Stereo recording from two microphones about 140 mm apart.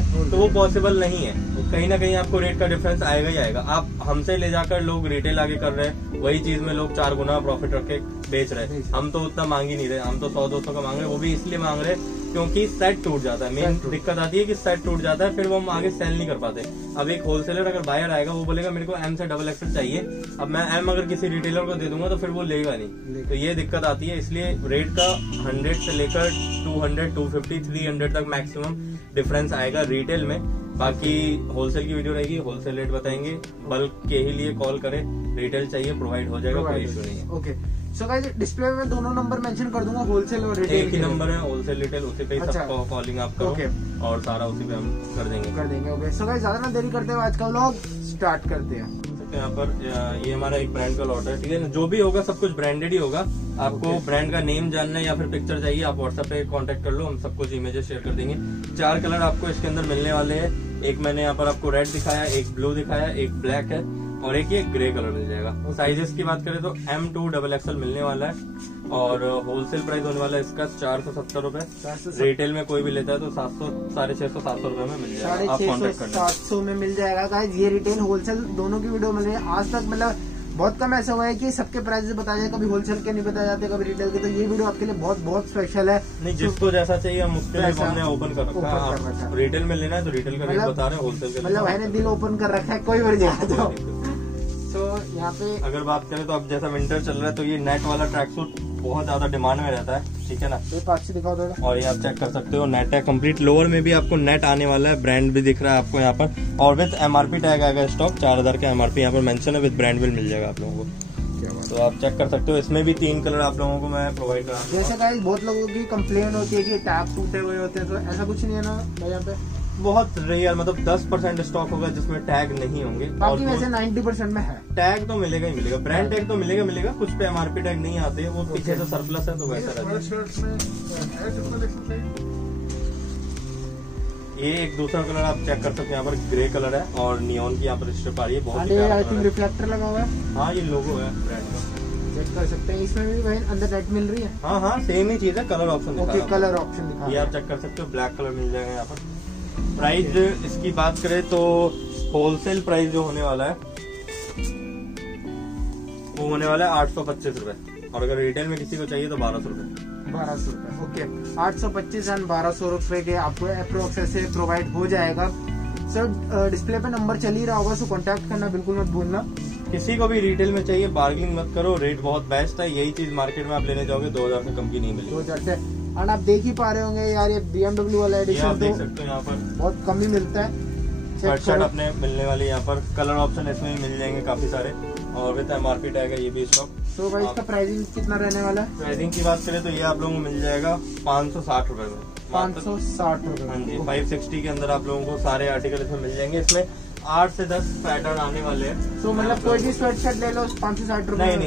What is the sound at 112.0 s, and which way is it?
Speech, 35° left (ahead or behind).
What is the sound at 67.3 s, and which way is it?
Speech, 20° left (ahead or behind).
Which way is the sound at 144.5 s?
20° left (ahead or behind).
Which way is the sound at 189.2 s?
20° left (ahead or behind).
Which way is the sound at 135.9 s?
20° left (ahead or behind).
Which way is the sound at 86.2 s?
15° left (ahead or behind).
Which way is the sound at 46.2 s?
15° right (ahead or behind).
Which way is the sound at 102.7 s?
65° left (ahead or behind).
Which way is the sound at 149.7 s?
15° left (ahead or behind).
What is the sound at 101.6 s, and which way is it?
Speech, 20° left (ahead or behind).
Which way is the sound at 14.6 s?
15° left (ahead or behind).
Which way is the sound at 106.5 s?
30° left (ahead or behind).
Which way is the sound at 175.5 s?
25° right (ahead or behind).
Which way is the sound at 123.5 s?
20° right (ahead or behind).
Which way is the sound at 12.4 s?
15° left (ahead or behind).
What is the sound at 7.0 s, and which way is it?
A man's voice, 15° left (ahead or behind).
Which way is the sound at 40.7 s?
15° left (ahead or behind).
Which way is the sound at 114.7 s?
40° right (ahead or behind).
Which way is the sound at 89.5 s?
15° left (ahead or behind).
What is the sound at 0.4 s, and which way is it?
A man's voice, 15° left (ahead or behind).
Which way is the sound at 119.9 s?
25° left (ahead or behind).